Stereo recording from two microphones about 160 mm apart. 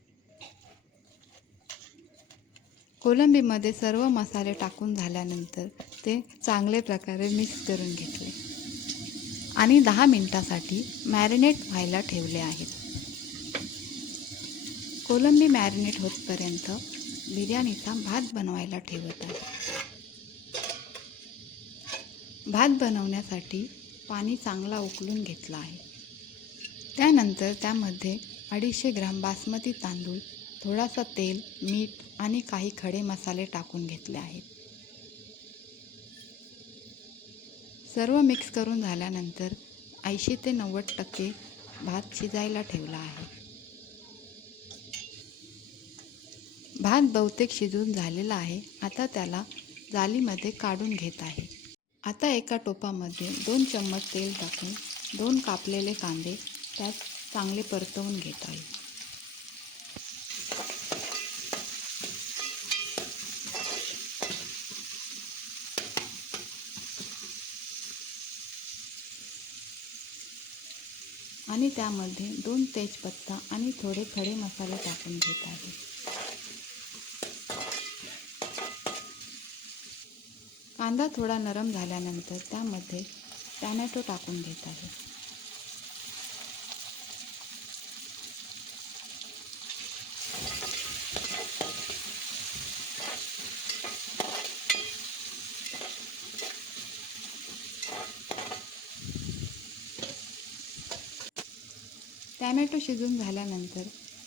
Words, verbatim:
कोलंबीमध्ये सर्व मसाले टाकून झाल्यानंतर ते चांगले प्रकारे मिक्स करून घेतले आणि दहा मिनिटासाठी मॅरिनेट व्हायला ठेवले आहेत. कोलंबी मॅरिनेट होतपर्यंत बिर्याणीचा भात बनवायला ठेवत आहे. भात बनवण्यासाठी पाणी चांगला उकळून घेतला आहे. त्यानंतर त्यामध्ये अडीचशे ग्राम बासमती तांदूळ, थोडासा तेल, मीठ आणि काही खडे मसाले टाकून घेतले आहेत. सर्व मिक्स करून झाल्यानंतर ऐंशी ते नव्वद टक्के भात शिजायला ठेवला आहे. भात बहुतेक शिजून झालेला आहे. आता त्याला जालीमध्ये काढून घेत आहे. आता एका टोपामध्ये दोन चम्मच तेल टाकून दोन कापलेले कांदे त्यात चांगले परतवून घेत आहे. आणि त्यामध्ये दोन तेजपत्ता आणि थोडे खडे मसाले टाकून घेत आहे. कांदा थोडा नरम झाल्यानंतर त्यामध्ये टोमॅटो टाकून घेत आहे. टोमॅटो शिजून झाल्यानंतर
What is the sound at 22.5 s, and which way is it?
A woman's voice, 55° left (ahead or behind).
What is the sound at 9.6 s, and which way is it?
Speech, 90° left.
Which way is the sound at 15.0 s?
65° left (ahead or behind).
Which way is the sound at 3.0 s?
60° left (ahead or behind).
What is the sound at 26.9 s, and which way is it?
Speech, 60° left (ahead or behind).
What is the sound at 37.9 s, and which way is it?
Speech, 55° left (ahead or behind).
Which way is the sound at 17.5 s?
60° left (ahead or behind).